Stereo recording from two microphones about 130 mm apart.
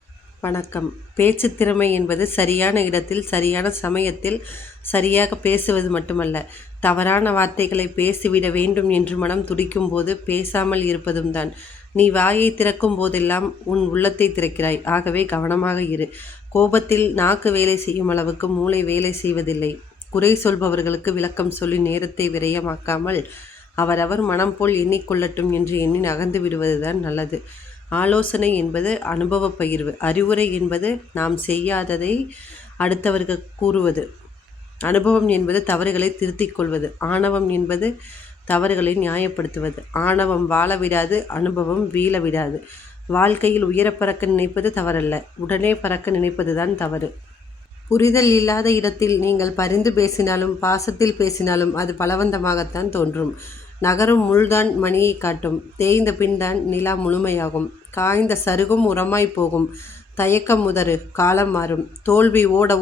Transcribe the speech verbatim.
வணக்கம். பேச்சு திறமை என்பது சரியான இடத்தில் சரியான சமயத்தில் சரியாக பேசுவது மட்டுமல்ல, தவறான வார்த்தைகளை பேசிவிட வேண்டும் என்று மனம் துடிக்கும் போது பேசாமல் இருப்பதும் தான். நீ வாயை திறக்கும் போதெல்லாம் உன் உள்ளத்தை திறக்கிறாய். ஆகவே கவனமாக இரு. கோபத்தில் நாக்கு வேலை செய்யும் அளவுக்கு மூளை வேலை செய்வதில்லை. குறை சொல்பவர்களுக்கு விளக்கம் சொல்லி நேரத்தை விரயமாக்காமல் அவரவர் மனம் போல் எண்ணிக்கொள்ளட்டும் என்று எண்ணி நகர்ந்து விடுவதுதான் நல்லது. ஆலோசனை என்பது அனுபவ பகிர்வு. அறிவுரை என்பது நாம் செய்யாததை அடுத்தவர்கள் கூறுவது. அனுபவம் என்பது தவறுகளை திருத்திக் கொள்வது. ஆணவம் என்பது தவறுகளை நியாயப்படுத்துவது. ஆணவம் வாழ விடாது, அனுபவம் வீழ விடாது. வாழ்க்கையில் உயர பறக்க நினைப்பது தவறல்ல, உடனே பறக்க நினைப்பது தான் தவறு. புரிதல் இல்லாத இடத்தில் நீங்கள் பரிந்து பேசினாலும் பாசத்தில் பேசினாலும் அது பலவந்தமாகத்தான் தோன்றும். நகரும் முள்தான் மணியை காட்டும். தேய்ந்த பின்தான் நிலா முழுமையாகும். காய்ந்த சருகும் உரமாய் போகும். தயக்கம் முதறு, காலம் மாறும். தோல்வி ஓட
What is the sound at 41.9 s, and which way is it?
Speech, 15° left (ahead or behind).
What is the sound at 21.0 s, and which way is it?
Speech, 20° left (ahead or behind).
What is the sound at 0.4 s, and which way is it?
A woman's voice, 20° left (ahead or behind).